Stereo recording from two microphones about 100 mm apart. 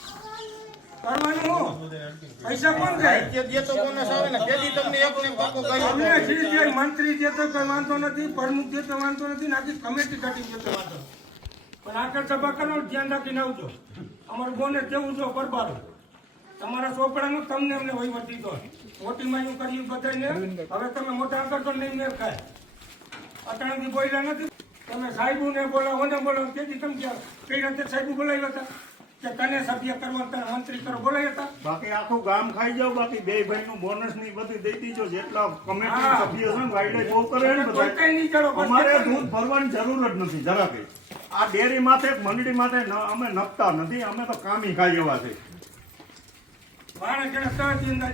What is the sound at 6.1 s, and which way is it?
A man's voice, 30° right (ahead or behind).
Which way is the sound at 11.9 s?
20° right (ahead or behind).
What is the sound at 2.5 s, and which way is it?
A man's voice, 30° right (ahead or behind).